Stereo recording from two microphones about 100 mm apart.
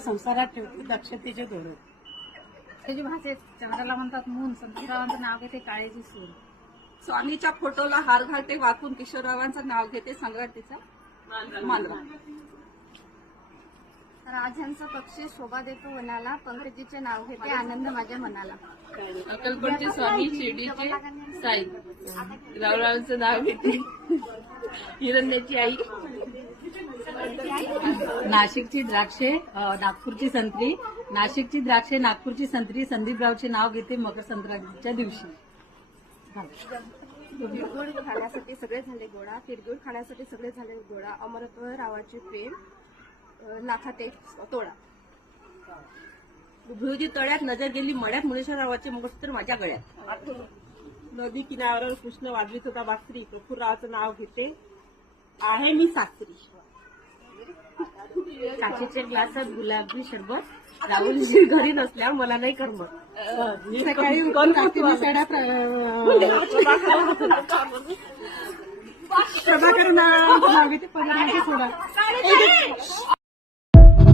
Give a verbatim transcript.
संसारात ठेवतो दक्षतेचे धोरण. त्याची भाषेत चंद्राला म्हणतात मून, संतरावांचं नाव घेते काळेची सूर. स्वामीच्या फोटोला हार घालते वाकून, किशोररावांचं नाव घेते संग्रातीचा मानरा. राजांचा पक्षी शोभा देतो वनाला, पंकजीचे नाव घेते आनंद माझ्या मनाला. अक्कलकोटचे स्वामी शिर्डीचे साई, रावरावांचं नाव घेते हिरण्याची आई. नाशिकची द्राक्षे नागपूरची संत्री, नाशिकची द्राक्षे नागपूरची संत्री, संदीपरावचे नाव घेते मकर संक्रांतीच्या दिवशी. तिरगुळ खाण्यासाठी सगळे झाले गोळा, तिरगुळ खाण्यासाठी सगळे झाले गोळा, अमरत्व रावाचे प्रेम लाखात एक तोडा. भुजी तळ्यात नजर गेली मळ्यात, मुळेश्वररावाचे मंगळसूत्र माझ्या गळ्यात. नदी किनाऱ्यावर कृष्ण वाजवीत होता भाकरी, प्रफुल्लरावाचं नाव घेते आहे मी सासरी. काचेच्या ग्लासात गुलाबी सरबत, राहुलजी घरी नसल्या मला नाही करमत. सकाळी प्रभाकर नाव घेते सोडा.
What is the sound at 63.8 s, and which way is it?
A man's voice, 25° left (ahead or behind).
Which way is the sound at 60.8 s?
45° left (ahead or behind).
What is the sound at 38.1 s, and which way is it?
A woman's voice, 40° left (ahead or behind).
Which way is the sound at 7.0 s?
30° left (ahead or behind).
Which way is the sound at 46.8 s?
30° left (ahead or behind).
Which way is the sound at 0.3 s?
40° left (ahead or behind).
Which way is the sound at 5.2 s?
25° left (ahead or behind).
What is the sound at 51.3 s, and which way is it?
A woman's voice, 40° left (ahead or behind).